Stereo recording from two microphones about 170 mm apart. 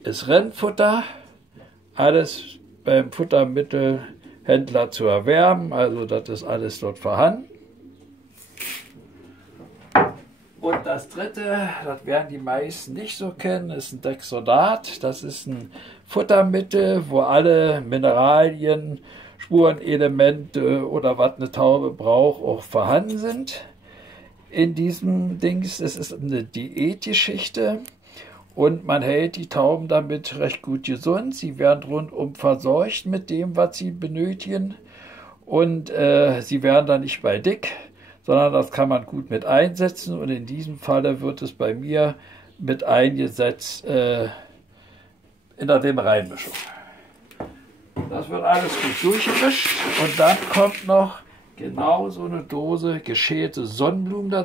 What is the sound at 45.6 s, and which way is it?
Speech, 20° right (ahead or behind).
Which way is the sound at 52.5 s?
20° right (ahead or behind).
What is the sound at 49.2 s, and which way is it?
Speech, centre (ahead or behind).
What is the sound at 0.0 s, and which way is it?
Speech, 30° right (ahead or behind).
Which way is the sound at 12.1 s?
15° right (ahead or behind).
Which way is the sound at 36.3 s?
20° right (ahead or behind).